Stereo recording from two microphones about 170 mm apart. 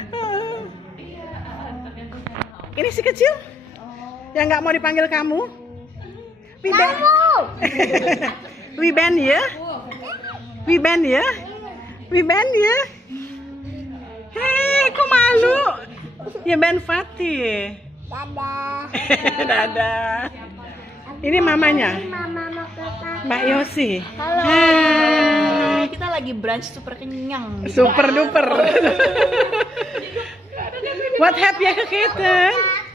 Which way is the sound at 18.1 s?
15° right (ahead or behind).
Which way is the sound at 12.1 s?
30° left (ahead or behind).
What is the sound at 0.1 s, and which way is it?
Wail, 30° left (ahead or behind).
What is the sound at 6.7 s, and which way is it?
A child's voice, 15° right (ahead or behind).